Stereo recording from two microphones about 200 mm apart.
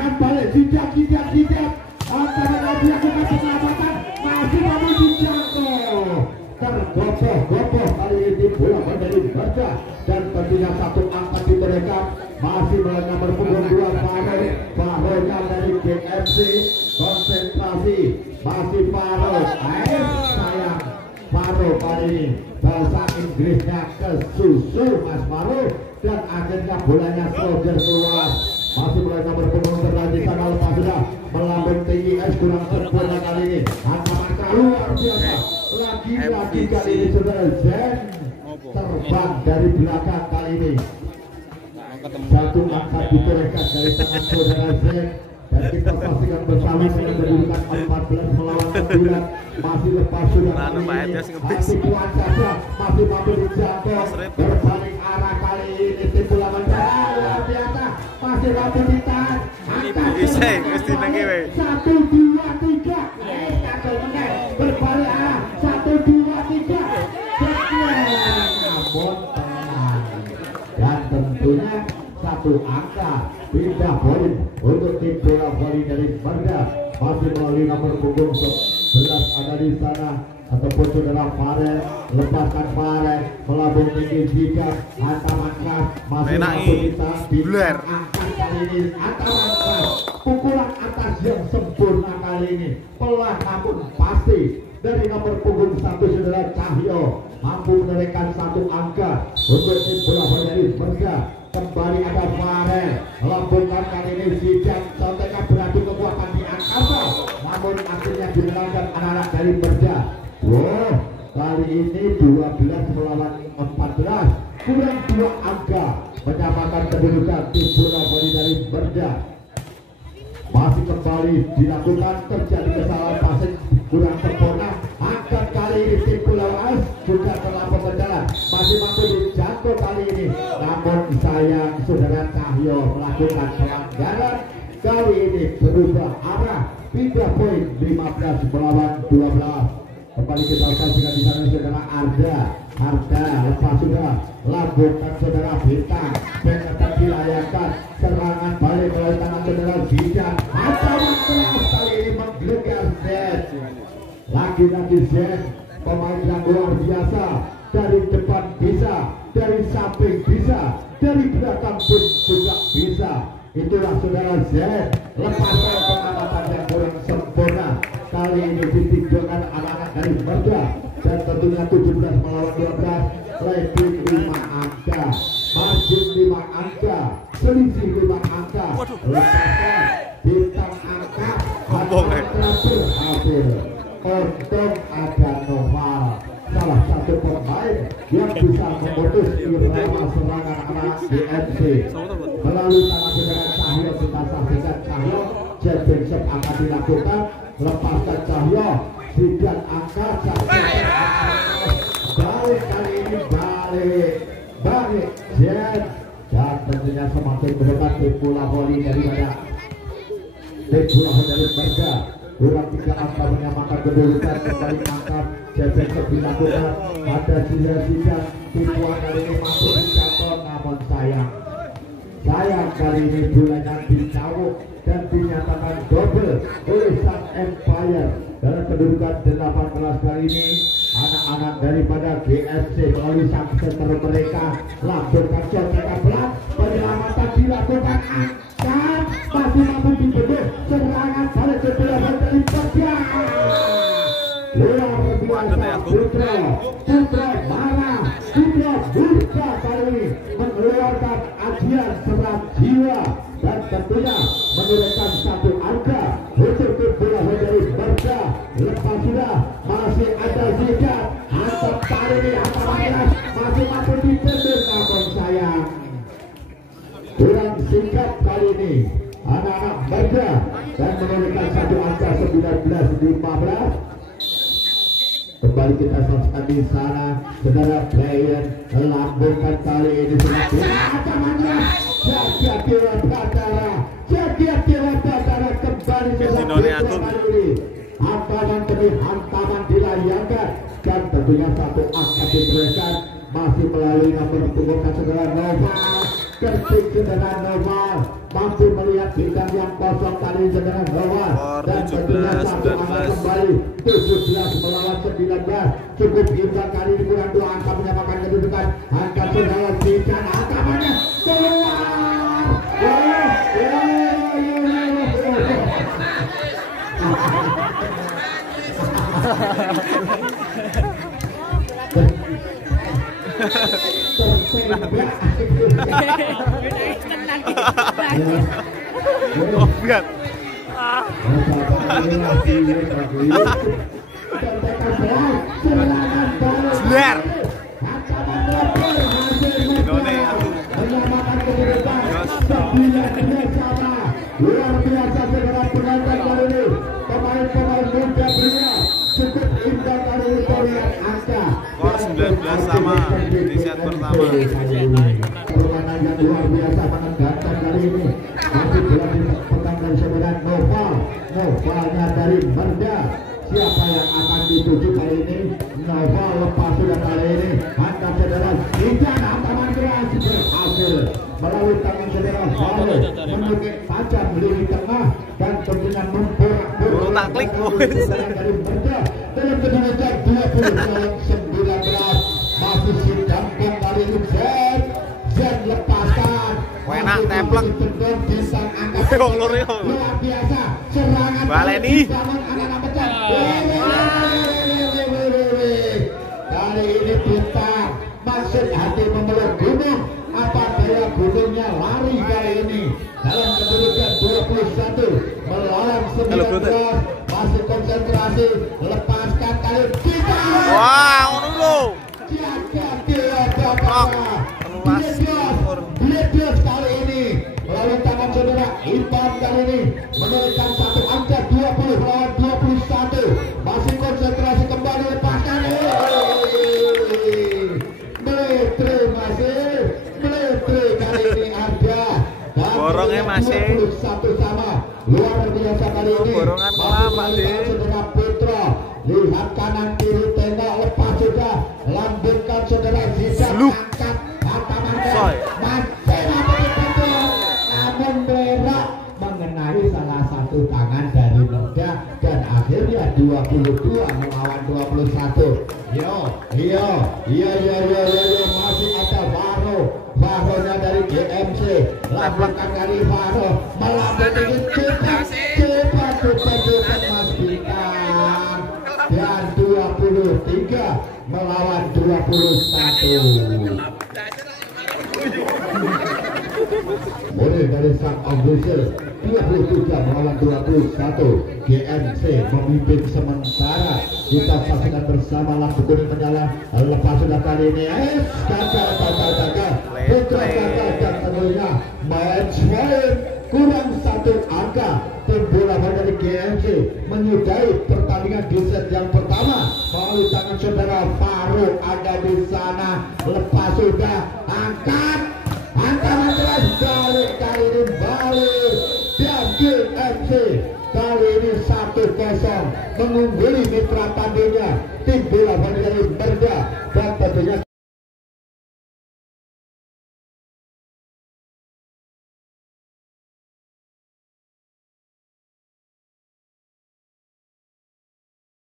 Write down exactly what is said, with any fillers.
Balik, tidak, tidak, tidak. Antara dilakukan penyelamatan masih namun dijangkau. Tergopoh-gopoh kali ini bola dari Barca dan tentunya satu angka di mereka masih melawan nomor punggung dua Faro. Faronya dari G M C konsentrasi masih Faro. Eh sayang Faro kali ini bahasa Inggrisnya kesusul Mas Faro dan akhirnya bolanya soldier keluar. Masih mulai nomor punggung terlanjut sana lepas sudah melambung tinggi es kurang sempurna kali ini. Hantaman luar biasa. Lagi-lagi kali ini saudara Zen terbang dari belakang kali ini. Satu angka ditorehkan dari tangan saudara Zen dan kita pastikan bersama dengan kedudukan empat belas melawan sembilan. Masih lepas sudah kali ini. Hati kuat saja masih mampu dijangkau. Berbalik arah kali ini tim bola luar biasa. Masih mampu ditahan. Satu dua tiga. Eh kacau menang. Berbalik arah. Satu dua tiga. Namun tenang. Dan tentunya satu angka pindah poin untuk tim bola voli dari Barca. Masih melalui nomor punggung sebelas ada di sana ataupun saudara Farel. Lepaskan Farel melambung tinggi jika hantaman keras masih mampu ditahan. Angkat kali ini hantaman keras, pukulan atas yang sempurna kali ini, pelan namun pasti dari nomor punggung satu saudara Cahyo mampu menorehkan satu angka untuk tim bola voli dari Barca. Kembali ada Farel melambungkan kali ini Zidane contohnya beradu kekuatan di angkasa namun akhirnya dimenangkan anak-anak dari Barca. Wow, kali ini dua belas melawan empat belas kurang dua angka menyamakan kedudukan tim bola voli dari Barca. Masih kembali dilakukan terjadi kesalahan passing kurang sempurna. Angkat kali ini tim bola as juga terlampau berjalan masih mampu dijangkau kali ini namun sayang saudara Cahyo melakukan pelanggaran. Kali ini berubah arah tiga poin lima belas melawan dua belas. Kembali kita saksikan di sana saudara Arda. Arda lepas sudah lambungkan saudara Bintang pengetan dilayangkan serangan balik melalui tangan saudara Zidane. Hantaman keras kali ini menggelegar Zen. Lagi-lagi Zen pemain yang luar biasa. Dari depan bisa, dari samping bisa, dari belakang pun juga bisa. Itulah saudara Zen. Lepaskan pengamatan yang kurang sempurna. Kali ini ditinggalkan anak-anak dari Barca dan tentunya tujuh belas melawan dua belas. Leading lima angka, margin lima angka, selisih lima angka. Lepaskan bintang angka, hantaman berhasil. Untung ada Noval, salah satu pemain yang bisa memutus irama serangan anak D M C melalui tangan saudara Cahyo. Kita saksikan Cahyo jetting shot akan dilakukan. Lepaskan Cahyo, Zidane angkat balik kali ini balik balik Jet dan tentunya semakin mendekat tim bola voli daripada tim bola voli dari Barca. Kurang tiga angka menyamakan kedudukan. Kembali angkat jetting shot dilakukan. Ada Zidane tipuan kali ini mampu dijangkau namun sayang sayang kali ini bolanya dicawuk dan dinyatakan double oleh sang Empire. Dalam kedudukan delapan belas kali ini anak-anak daripada G M C melalui sang center mereka langsungkan contekan pelan penyelamatan dilakukan angkat masih mampu dibendung serangan balik ke bola dari Barca. Luar biasa Putra Putra marah Putra Burka kali ini mengeluarkan ajian serat jiwa dan tentunya menurunkan satu angka untuk tim bola dari Barca. Lepas sudah masih ada Zidane hantam kali ini hantam masih mampu dibendung namun sayang Kurang singkat kali ini anak-anak Barja dan menurunkan satu angka sembilan belas lima belas. Kembali kita saksikan di sana, saudara player lambungkan kali ini sudah ancamannya. Jagat Dewa Batara, Jagat Dewa Batara kembali melakukan kali ini. Hantaman demi hantaman dilayangkan dan tentunya satu angka diberikan masih melalui nomor punggung saudara Nova. Ketik saudara Nova mampu melihat bidang yang kosong kali saudara Nova dan tentunya satu angka kembali tujuh belas melawan sembilan belas. Cukup imbang kali ini, kurang dua angka menyamakan kedudukan. Angka saudara Bican angkamannya keluar. Oh, oh, lihat. Selar. Luar biasa segera penonton kali ini. Pemain-pemain muda pria cukup indah kali ini terlihat angka. Skor sembilan belas sama di set pertama. Permainan yang luar biasa menegangkan kali ini. Masih belum dipegang dari saudara Nova. Nova-nya dari Merda. Siapa yang akan dituju kali ini? Nova lepas sudah kali ini. Hantar saudara Ikan hantaman keras berhasil melalui tangan saudara Halo menukik tajam lini tengah dan tentunya memporak-porak klik dari Merda dalam kedudukan dua puluh sembilan belas. Masih sidang kali ini Zen Zen lepaskan enak templek bintang angkat luar biasa serangan baleni anak-anak pecah. Kali ini bintang maksud hati memeluk gunung. Apa daya gunungnya lari kali ini dalam kedudukan dua puluh satu melawan sembilan belas. Masih konsentrasi lepaskan kali kita. Wow, dulu Jagat Dewa Batara Bledos kali ini melalui tangan saudara Ipan kali ini menurunkan satu angka dua puluh melawan dua puluh satu. Masih konsentrasi kembali lepaskan. Bletre masih Bletre kali ini ada dan borongnya masih dua puluh satu sama. Luar biasa kali ini borongan lama deh saudara Putra. Lihat kanan kiri tengok lepas juga lambungkan saudara Zizan angkat hantaman masih mampu dibentuk namun berak mengenai salah satu tangan dari Merda dan akhirnya dua puluh dua melawan dua puluh satu. Yo yo yo yo yo yo masih ada Varo Varonya dari G M C lambungkan kali Varo melambung tinggi cepat cepat cepat cepat Mas Bintang dan dua puluh tiga melawan dua puluh satu. Mulai dari sang official dua puluh tiga melawan dua puluh satu. G M C memimpin sementara. Kita saksikan bersama lampu kuning menyala. Lepas sudah kali ini eh gagal gagal gagal Putra gagal dan tentunya match point kurang satu angka. Tim bola dari G M C menyudahi pertandingan di set yang pertama melalui tangan saudara Faruk ada di sana. Lepas sudah angkat hantaman keras balik kali ini balik dan G M C kali ini satu kosong mengungguli mitra tandingnya tim bola dari Merda dan tentunya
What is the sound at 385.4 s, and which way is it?
Music, 45° left (ahead or behind).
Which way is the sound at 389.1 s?
5° right (ahead or behind).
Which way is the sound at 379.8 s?
45° left (ahead or behind).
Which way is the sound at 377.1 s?
5° right (ahead or behind).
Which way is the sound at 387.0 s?
Centre (ahead or behind).